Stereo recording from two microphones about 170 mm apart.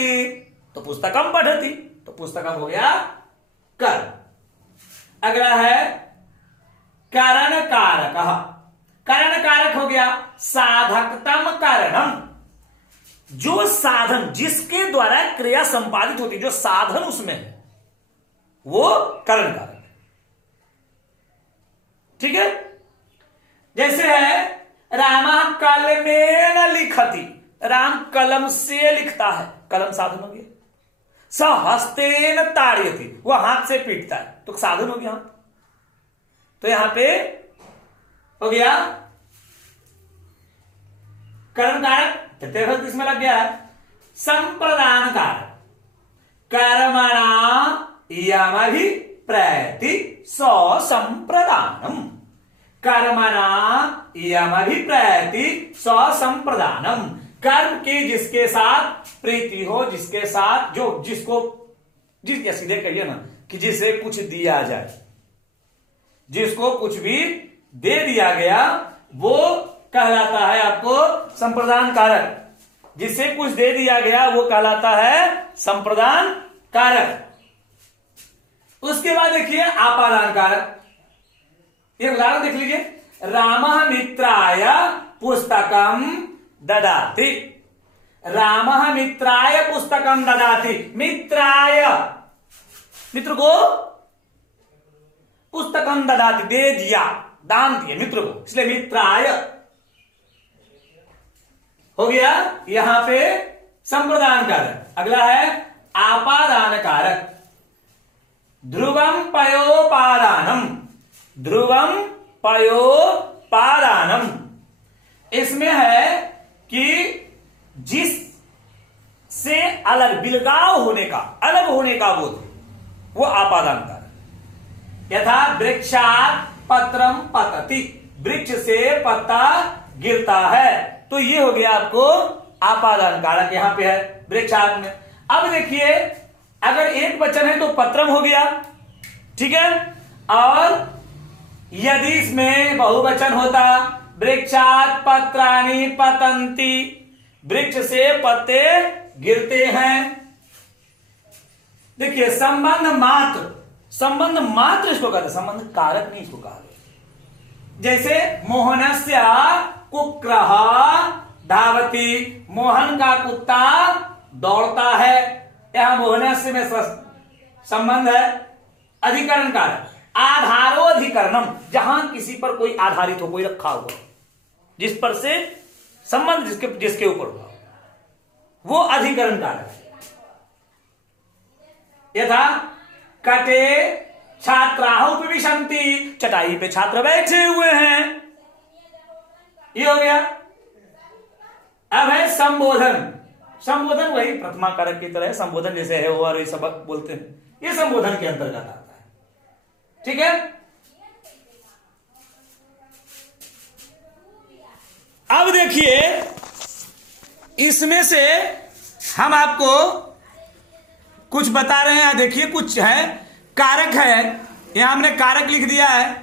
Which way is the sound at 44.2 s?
10° left (ahead or behind).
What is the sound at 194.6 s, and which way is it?
A man's voice, 15° left (ahead or behind).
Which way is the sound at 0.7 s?
20° left (ahead or behind).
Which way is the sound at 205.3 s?
60° right (ahead or behind).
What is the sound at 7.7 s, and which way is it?
A woman's voice, 10° left (ahead or behind).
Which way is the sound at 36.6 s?
15° left (ahead or behind).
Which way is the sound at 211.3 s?
25° left (ahead or behind).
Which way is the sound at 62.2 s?
25° left (ahead or behind).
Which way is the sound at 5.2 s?
10° left (ahead or behind).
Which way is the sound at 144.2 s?
10° left (ahead or behind).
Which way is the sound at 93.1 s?
15° left (ahead or behind).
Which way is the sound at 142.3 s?
10° left (ahead or behind).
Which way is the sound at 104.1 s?
10° left (ahead or behind).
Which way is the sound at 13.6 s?
15° left (ahead or behind).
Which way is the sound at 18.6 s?
15° left (ahead or behind).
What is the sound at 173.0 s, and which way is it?
Speech, 10° left (ahead or behind).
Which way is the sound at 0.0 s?
20° left (ahead or behind).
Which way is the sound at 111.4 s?
15° left (ahead or behind).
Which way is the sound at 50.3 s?
20° left (ahead or behind).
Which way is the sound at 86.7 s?
15° left (ahead or behind).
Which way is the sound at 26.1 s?
15° left (ahead or behind).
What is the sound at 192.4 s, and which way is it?
Speech, 10° left (ahead or behind).